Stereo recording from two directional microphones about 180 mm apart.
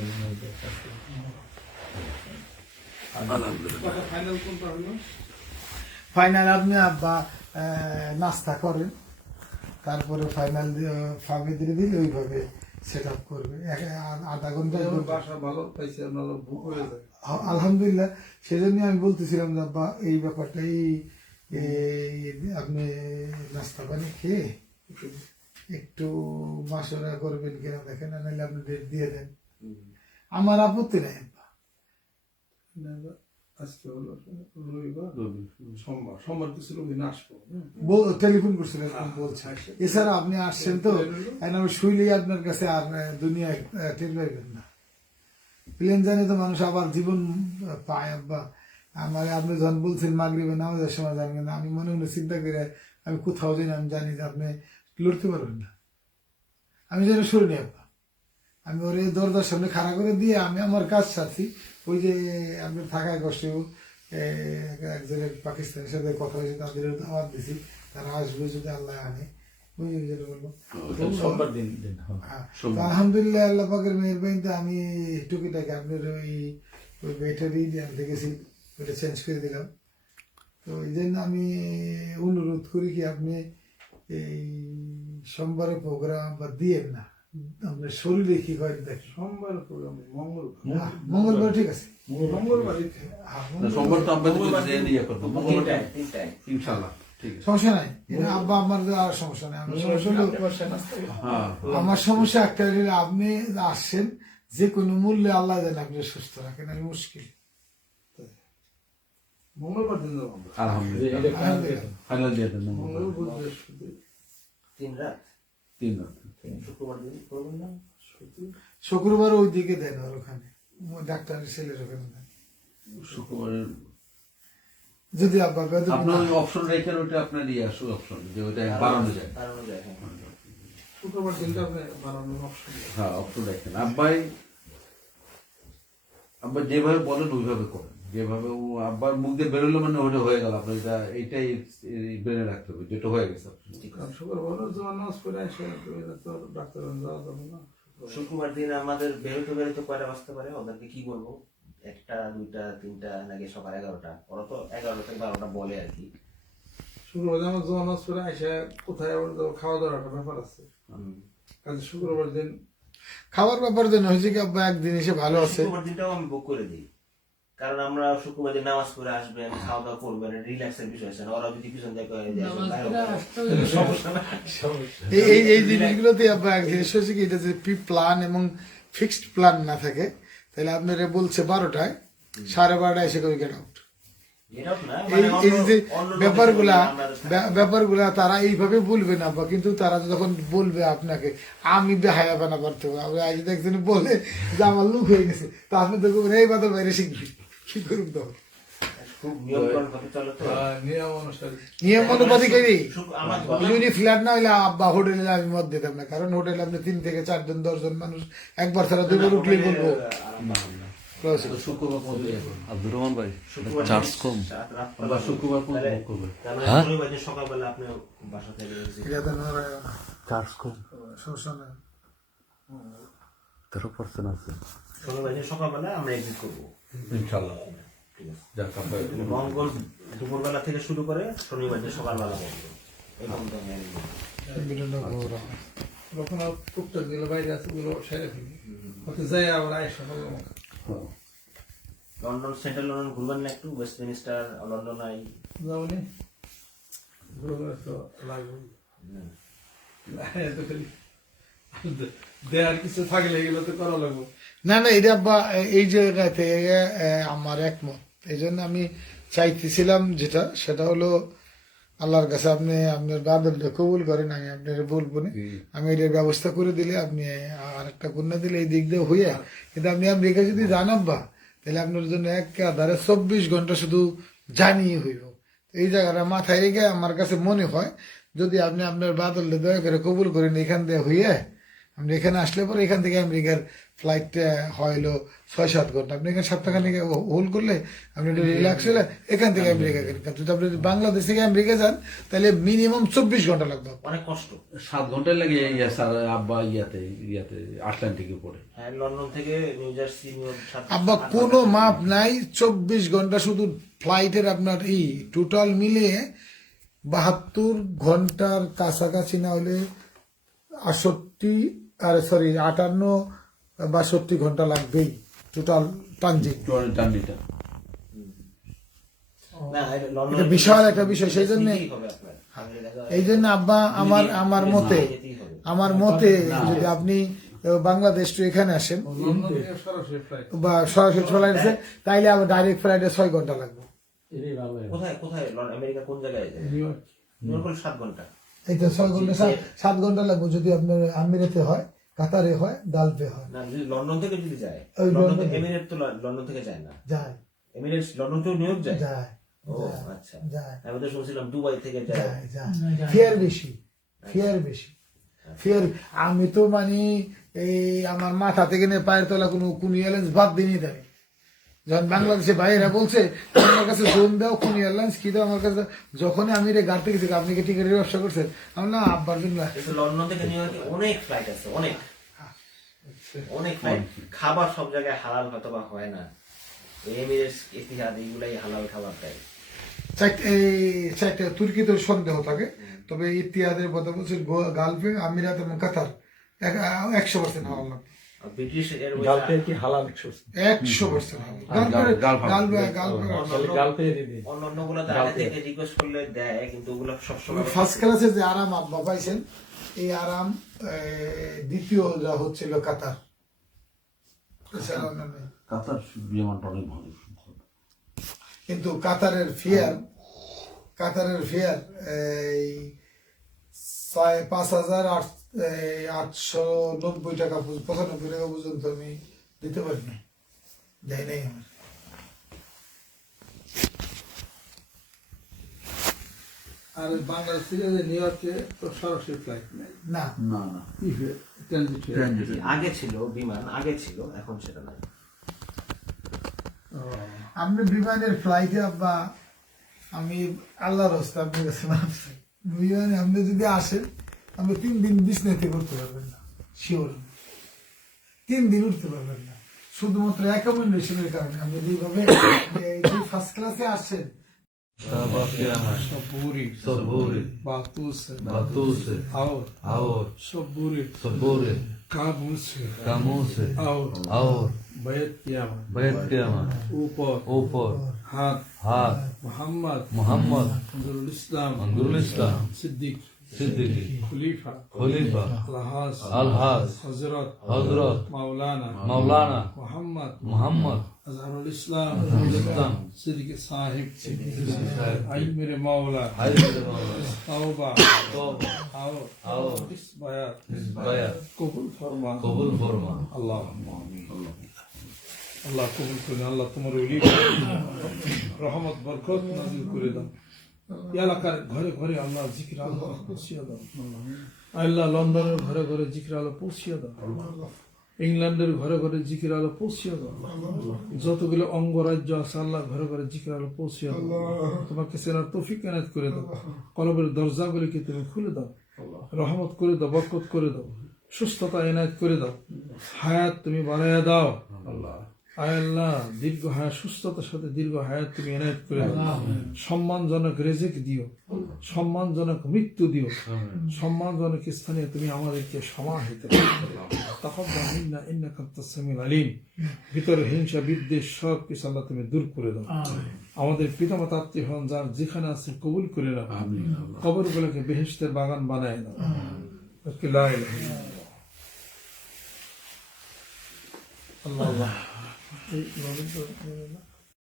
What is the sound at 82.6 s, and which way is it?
Speech, 20° right (ahead or behind).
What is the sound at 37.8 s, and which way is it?
Speech, 15° right (ahead or behind).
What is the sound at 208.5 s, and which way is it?
A man's voice, 15° left (ahead or behind).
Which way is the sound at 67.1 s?
10° right (ahead or behind).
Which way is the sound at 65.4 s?
15° right (ahead or behind).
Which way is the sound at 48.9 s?
15° right (ahead or behind).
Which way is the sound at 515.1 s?
15° left (ahead or behind).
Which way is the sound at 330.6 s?
5° left (ahead or behind).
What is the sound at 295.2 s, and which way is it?
Speech, centre (ahead or behind).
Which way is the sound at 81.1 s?
20° right (ahead or behind).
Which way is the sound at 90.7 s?
20° right (ahead or behind).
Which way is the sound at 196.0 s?
Centre (ahead or behind).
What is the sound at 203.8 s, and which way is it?
A man's voice, 5° left (ahead or behind).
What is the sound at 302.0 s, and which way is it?
Speech, 10° left (ahead or behind).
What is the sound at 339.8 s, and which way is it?
Speech, 25° right (ahead or behind).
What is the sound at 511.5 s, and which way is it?
Speech, 10° left (ahead or behind).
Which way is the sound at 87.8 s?
20° right (ahead or behind).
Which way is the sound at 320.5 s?
5° left (ahead or behind).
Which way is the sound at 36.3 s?
25° left (ahead or behind).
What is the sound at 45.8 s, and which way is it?
Speech, 15° right (ahead or behind).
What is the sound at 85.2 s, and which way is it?
Speech, 20° right (ahead or behind).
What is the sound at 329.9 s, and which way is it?
Speech, 20° left (ahead or behind).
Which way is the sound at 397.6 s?
Centre (ahead or behind).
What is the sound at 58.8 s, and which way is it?
A man's voice, 10° right (ahead or behind).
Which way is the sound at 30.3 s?
15° right (ahead or behind).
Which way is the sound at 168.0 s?
10° left (ahead or behind).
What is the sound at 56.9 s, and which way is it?
A man's voice, 10° right (ahead or behind).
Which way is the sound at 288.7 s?
10° left (ahead or behind).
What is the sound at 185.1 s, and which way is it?
Speech, centre (ahead or behind).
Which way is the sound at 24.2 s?
20° right (ahead or behind).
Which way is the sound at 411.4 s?
Centre (ahead or behind).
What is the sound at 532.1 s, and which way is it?
Speech, 10° left (ahead or behind).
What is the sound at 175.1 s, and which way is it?
Speech, centre (ahead or behind).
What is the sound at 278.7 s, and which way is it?
A man's voice, 5° left (ahead or behind).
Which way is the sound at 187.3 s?
5° left (ahead or behind).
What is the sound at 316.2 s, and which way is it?
Speech, centre (ahead or behind).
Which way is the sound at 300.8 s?
10° left (ahead or behind).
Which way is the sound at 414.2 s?
Centre (ahead or behind).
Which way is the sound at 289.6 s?
Centre (ahead or behind).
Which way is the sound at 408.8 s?
Centre (ahead or behind).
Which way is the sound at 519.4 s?
10° left (ahead or behind).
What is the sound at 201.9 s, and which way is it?
A man's voice, 5° left (ahead or behind).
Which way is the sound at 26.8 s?
20° right (ahead or behind).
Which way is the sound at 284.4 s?
5° left (ahead or behind).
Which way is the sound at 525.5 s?
5° left (ahead or behind).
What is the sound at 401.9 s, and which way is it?
Speech, centre (ahead or behind).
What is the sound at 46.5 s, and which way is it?
A man's voice, 10° right (ahead or behind).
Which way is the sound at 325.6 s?
5° left (ahead or behind).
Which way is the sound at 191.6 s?
Centre (ahead or behind).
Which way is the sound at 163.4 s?
5° left (ahead or behind).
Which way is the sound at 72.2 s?
15° right (ahead or behind).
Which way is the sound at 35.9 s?
15° left (ahead or behind).